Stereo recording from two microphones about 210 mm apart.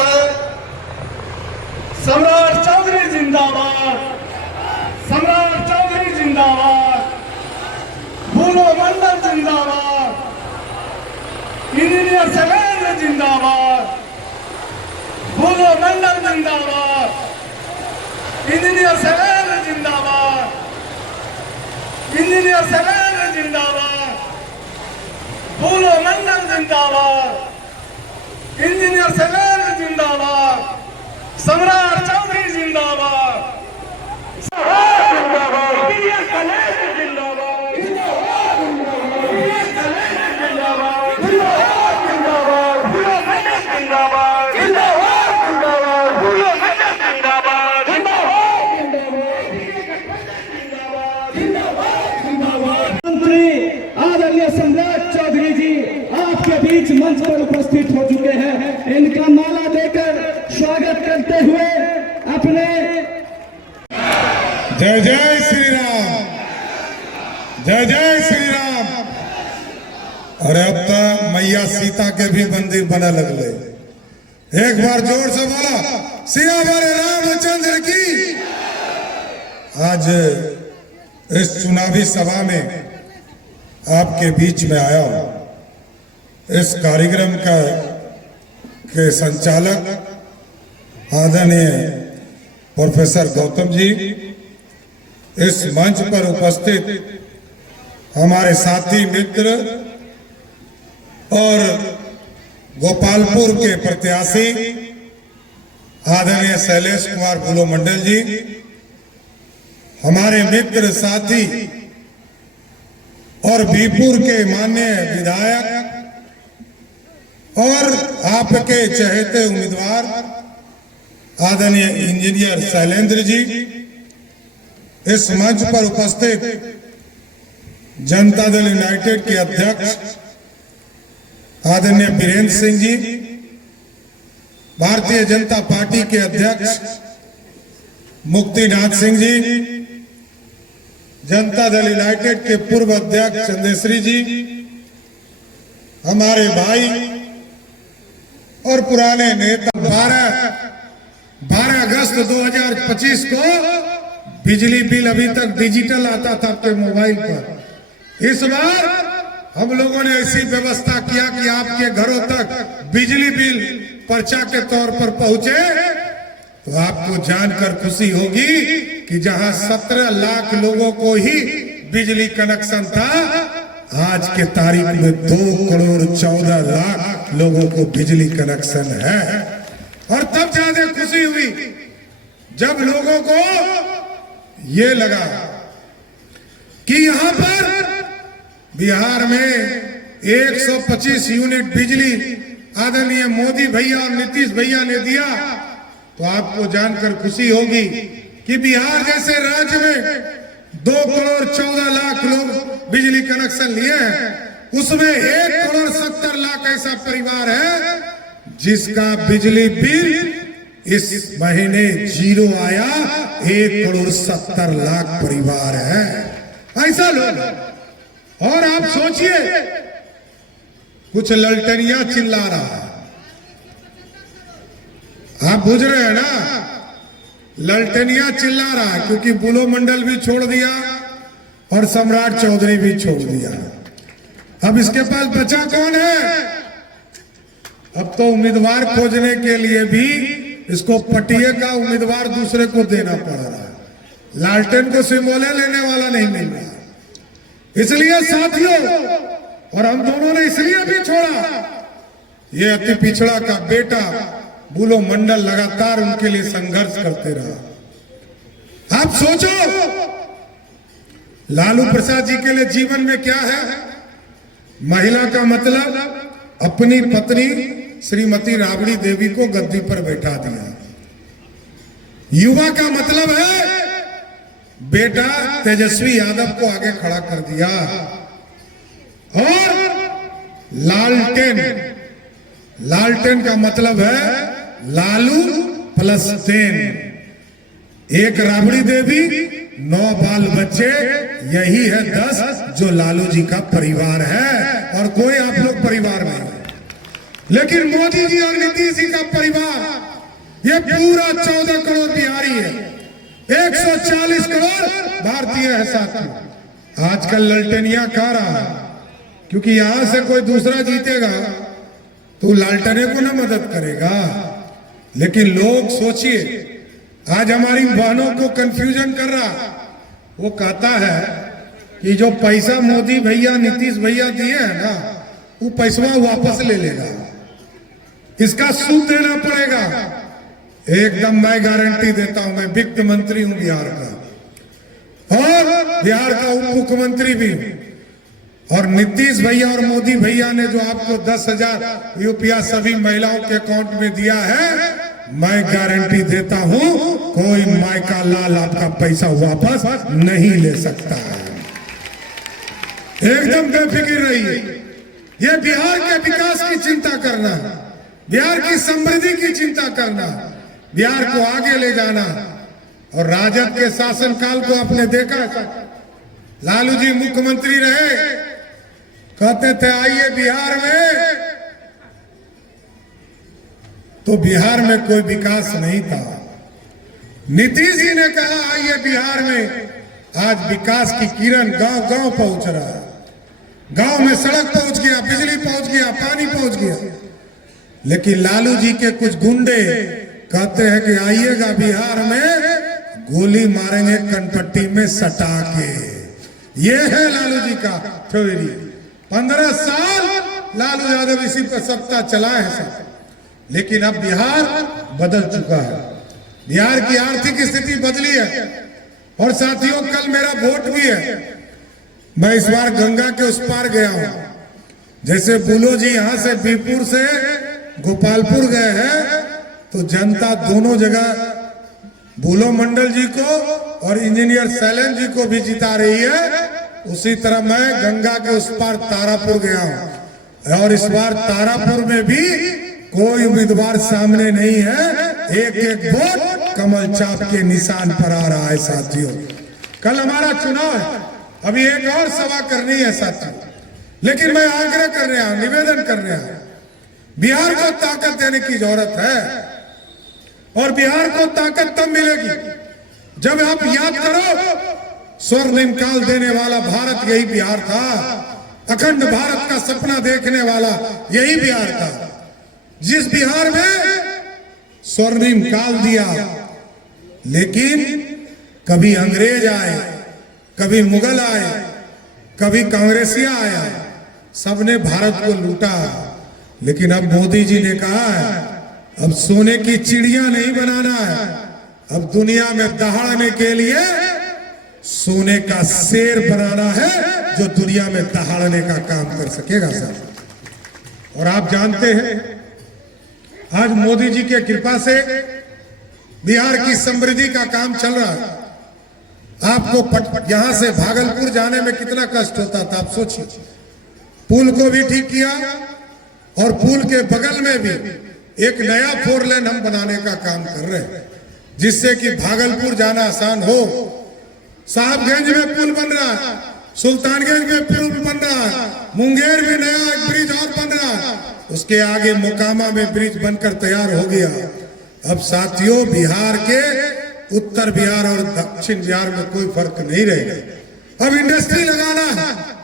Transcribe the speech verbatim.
सम्राट चौधरी जिंदाबाद, सम्राट चौधरी जिंदाबाद, भूलो मंडल जिंदाबाद, इंजीनियर सगेंद्र जिंदाबाद, भूलो मंडल जिंदाबाद, इंजीनियर सगेंद्र जिंदाबाद, इंजीनियर सगेंद्र जिंदाबाद, भूलो मंडल जिंदाबाद, इंजीनियर सगेंद्र जिंदाबाद, सम्राट चौधरी जिंदाबाद, जिंदाबाद, इंजीनियर सगेंद्र जिंदाबाद, जिंदाबाद, इंजीनियर सगेंद्र जिंदाबाद, जिंदाबाद, जिंदाबाद, भूलो मंडल जिंदाबाद, जिंदाबाद, जिंदाबाद, भूलो मंडल जिंदाबाद, जिंदाबाद, जिंदाबाद, जिंदाबाद। मंत्री आदरणीय सम्राट चौधरी जी आपके बीच मंच पर उपस्थित हो चुके हैं। इनका माला देकर स्वागत करते हुए अपने जय जय श्री राम, जय जय श्री राम। और अब तक मैया सीता के भी मंदिर बना लगले। एक बार जोर से बोला सियावर रामचंद्र की। आज इस चुनावी सभा में आपके बीच में आया हूं। इस कार्यक्रम का के संचालक आदरणीय प्रोफेसर गौतम जी, इस मंच पर उपस्थित हमारे साथी मित्र और गोपालपुर के प्रत्याशी आदरणीय शैलेश कुमार भूलो मंडल जी, हमारे मित्र साथी और बीपुर के माननीय विधायक और आपके चहेते उम्मीदवार आदरणीय इंजीनियर शैलेंद्र जी, इस मंच पर उपस्थित जनता दल यूनाइटेड के अध्यक्ष आदरणीय वीरेंद्र सिंह जी, भारतीय जनता पार्टी के अध्यक्ष मुक्तिनाथ सिंह जी, जनता दल यूनाइटेड के पूर्व अध्यक्ष चंदेश्वरी जी, हमारे भाई और पुराने नेता। बारह बारह अगस्त दो हजार पच्चीस को बिजली बिल अभी तक डिजिटल आता था आपके मोबाइल पर। इस बार हम लोगों ने ऐसी व्यवस्था किया कि आपके घरों तक बिजली बिल पर्चा के तौर पर पहुंचे। तो आपको जानकर खुशी होगी कि जहां सत्रह लाख लोगों को ही बिजली कनेक्शन था, आज के तारीख में दो करोड़ चौदह लाख लोगों को बिजली कनेक्शन है। और तब ज्यादा खुशी हुई जब लोगों को ये लगा कि यहां पर बिहार में एक सौ पच्चीस यूनिट बिजली आदरणीय मोदी भैया और नीतीश भैया ने दिया। तो आपको जानकर खुशी होगी कि बिहार जैसे राज्य में दो करोड़ चौदह लाख लोग बिजली कनेक्शन लिए हैं, उसमें एक करोड़ सत्तर लाख ऐसा परिवार है जिसका बिजली बिल इस महीने जीरो आया। एक करोड़ सत्तर लाख परिवार है ऐसा लोग। और आप सोचिए, कुछ ललटनिया चिल्ला रहा है, आप बुझ रहे हैं ना, ललटनिया चिल्ला रहा है क्योंकि भूलो मंडल भी छोड़ दिया और सम्राट चौधरी भी छोड़ दिया। अब इसके पास बचा कौन है? अब तो उम्मीदवार खोजने के लिए भी इसको पटिए का उम्मीदवार दूसरे को देना पड़ रहा है। लालटेन को सिंबोले लेने वाला नहीं मिल रहा। इसलिए साथियों, और हम दोनों ने इसलिए भी छोड़ा, ये अति पिछड़ा का बेटा भूलो मंडल लगातार उनके लिए संघर्ष करते रहा। आप सोचो, लालू प्रसाद जी के लिए जीवन में क्या है? महिला का मतलब अपनी पत्नी श्रीमती राबड़ी देवी को गद्दी पर बैठा दिया। युवा का मतलब है बेटा तेजस्वी यादव को आगे खड़ा कर दिया। और लालटेन, लालटेन का मतलब है लालू प्लस टेन। एक राबड़ी देवी, नौ बाल बच्चे, यही है दस जो लालू जी का परिवार है, और कोई आप लोग परिवार नहीं है। लेकिन मोदी जी और नीतीश जी का परिवार ये पूरा चौदह करोड़ बिहारी है, एक सौ चालीस करोड़ भारतीय है साथियों। आजकल ललटेनिया खा रहा है, क्योंकि यहां से कोई दूसरा जीतेगा तो लालटेने को ना मदद करेगा। लेकिन लोग सोचिए, आज हमारी बहनों को कंफ्यूजन कर रहा, वो कहता है कि जो पैसा मोदी भैया नीतीश भैया दिए हैं ना, वो पैसा वापस ले लेगा, इसका सूद देना पड़ेगा। एकदम मैं गारंटी देता हूं, मैं वित्त मंत्री हूं बिहार का और बिहार का उप मुख्यमंत्री भी हूं। और नीतीश भैया और मोदी भैया ने जो आपको दस हजार रुपया सभी महिलाओं के अकाउंट में दिया है, मैं गारंटी देता हूं कोई मायका लाल आपका पैसा वापस नहीं ले सकता है। एकदम बेफिक्र रहिए। ये बिहार के विकास की चिंता करना, बिहार की समृद्धि की चिंता करना, बिहार को आगे ले जाना। और राजद के शासनकाल को आपने देखा, लालू जी मुख्यमंत्री रहे, कहते थे आइए बिहार में, तो बिहार में कोई विकास नहीं था। नीतीश जी ने कहा आइए बिहार में, आज विकास की किरण गांव गांव पहुंच रहा है। गांव में सड़क पहुंच गया, बिजली पहुंच गया, पानी पहुंच गया। लेकिन लालू जी के कुछ गुंडे कहते हैं कि आइएगा बिहार में, गोली मारेंगे कनपट्टी में सटा के। ये है लालू जी का थ्योरी। पंद्रह साल लालू यादव इसी पर सत्ता चलाए हैं सब। लेकिन अब बिहार बदल चुका है, बिहार की आर्थिक स्थिति बदली है। और साथियों, कल मेरा वोट भी है। मैं इस बार गंगा के उस पार गया हूं। जैसे बुलो जी यहां से बीरपुर से गोपालपुर गए हैं, तो जनता दोनों जगह बुलो मंडल जी को और इंजीनियर शैलेंद्र जी को भी जिता रही है। उसी तरह मैं गंगा के उस पार तारापुर गया हूं, और इस बार तारापुर में भी कोई उम्मीदवार सामने नहीं है। एक एक वोट कमल चाप के निशान पर आ रहा है साथियों। कल हमारा चुनाव है, अभी एक और सभा करनी है साथियों। लेकिन मैं आग्रह कर रहा हूं, निवेदन कर रहा हूं, बिहार को ताकत देने की जरूरत है। और बिहार को ताकत तब मिलेगी जब आप याद करो, स्वर्णिम काल देने वाला भारत यही बिहार था। अखंड भारत का सपना देखने वाला यही बिहार था, जिस बिहार में स्वर्णिम काल दिया। लेकिन कभी अंग्रेज आए, कभी मुगल आए, कभी कांग्रेसिया आया, सबने भारत को लूटा। लेकिन अब मोदी जी ने कहा है, अब सोने की चिड़िया नहीं बनाना है, अब दुनिया में दहाड़ने के लिए सोने का शेर बनाना है, जो दुनिया में दहाड़ने का काम कर सकेगा सर। और आप जानते हैं, आज मोदी जी के कृपा से बिहार की समृद्धि का काम चल रहा है। आपको यहां से भागलपुर जाने में कितना कष्ट होता था, आप सोचिए। पुल को भी ठीक किया, और पुल के बगल में भी एक नया फोर लेन हम बनाने का काम कर रहे हैं, जिससे कि भागलपुर जाना आसान हो। साहबगंज में पुल बन रहा है, सुल्तानगंज में पुल बन रहा है, मुंगेर में नया एक ब्रिज और बन रहा है, उसके आगे मोकामा में ब्रिज बनकर तैयार हो गया। अब साथियों, बिहार के उत्तर बिहार और दक्षिण बिहार में कोई फर्क नहीं रहेगा। अब इंडस्ट्री लगाना है,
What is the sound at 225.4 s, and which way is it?
A man's voice, 40° right (ahead or behind).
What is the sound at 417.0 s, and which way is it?
A man's voice, 45° right (ahead or behind).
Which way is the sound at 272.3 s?
40° right (ahead or behind).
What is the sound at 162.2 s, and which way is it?
A man's voice, 45° right (ahead or behind).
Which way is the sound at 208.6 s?
45° right (ahead or behind).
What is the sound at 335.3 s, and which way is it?
A man's voice, 40° right (ahead or behind).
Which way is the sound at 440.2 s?
45° right (ahead or behind).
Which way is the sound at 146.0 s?
40° right (ahead or behind).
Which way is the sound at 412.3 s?
40° right (ahead or behind).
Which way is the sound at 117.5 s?
40° right (ahead or behind).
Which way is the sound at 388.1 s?
45° right (ahead or behind).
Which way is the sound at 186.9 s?
45° right (ahead or behind).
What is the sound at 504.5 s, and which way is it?
A man's voice, 45° right (ahead or behind).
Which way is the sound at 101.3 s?
40° right (ahead or behind).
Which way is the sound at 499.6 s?
45° right (ahead or behind).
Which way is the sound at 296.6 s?
30° left (ahead or behind).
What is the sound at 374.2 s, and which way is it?
A man's voice, 45° right (ahead or behind).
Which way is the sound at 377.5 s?
45° right (ahead or behind).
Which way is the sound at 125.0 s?
40° right (ahead or behind).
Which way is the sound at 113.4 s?
40° right (ahead or behind).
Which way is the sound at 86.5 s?
40° right (ahead or behind).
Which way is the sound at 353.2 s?
45° right (ahead or behind).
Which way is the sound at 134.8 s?
40° right (ahead or behind).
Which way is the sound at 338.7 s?
45° right (ahead or behind).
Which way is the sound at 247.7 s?
40° right (ahead or behind).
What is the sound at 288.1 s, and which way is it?
A man's voice, 45° right (ahead or behind).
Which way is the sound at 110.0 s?
40° right (ahead or behind).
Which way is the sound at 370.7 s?
40° right (ahead or behind).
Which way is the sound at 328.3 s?
45° right (ahead or behind).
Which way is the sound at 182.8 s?
40° right (ahead or behind).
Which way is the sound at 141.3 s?
40° right (ahead or behind).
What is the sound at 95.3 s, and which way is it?
A man's voice, 40° right (ahead or behind).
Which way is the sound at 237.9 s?
40° right (ahead or behind).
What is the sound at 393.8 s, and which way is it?
A man's voice, 45° right (ahead or behind).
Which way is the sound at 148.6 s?
40° right (ahead or behind).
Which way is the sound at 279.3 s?
45° right (ahead or behind).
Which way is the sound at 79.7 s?
40° right (ahead or behind).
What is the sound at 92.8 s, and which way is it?
A man's voice, 40° right (ahead or behind).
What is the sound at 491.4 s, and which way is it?
A man's voice, 45° right (ahead or behind).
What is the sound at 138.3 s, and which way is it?
A man's voice, 40° right (ahead or behind).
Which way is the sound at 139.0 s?
40° right (ahead or behind).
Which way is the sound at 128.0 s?
40° right (ahead or behind).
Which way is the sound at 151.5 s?
45° right (ahead or behind).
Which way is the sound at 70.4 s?
40° right (ahead or behind).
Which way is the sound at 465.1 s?
40° right (ahead or behind).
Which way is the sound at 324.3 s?
45° right (ahead or behind).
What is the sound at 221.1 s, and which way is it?
A man's voice, 45° right (ahead or behind).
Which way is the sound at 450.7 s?
45° right (ahead or behind).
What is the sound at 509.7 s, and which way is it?
A man's voice, 45° right (ahead or behind).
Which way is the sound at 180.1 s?
40° right (ahead or behind).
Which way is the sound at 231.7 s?
40° right (ahead or behind).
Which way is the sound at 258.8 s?
40° right (ahead or behind).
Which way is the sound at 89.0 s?
40° right (ahead or behind).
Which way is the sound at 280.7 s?
40° right (ahead or behind).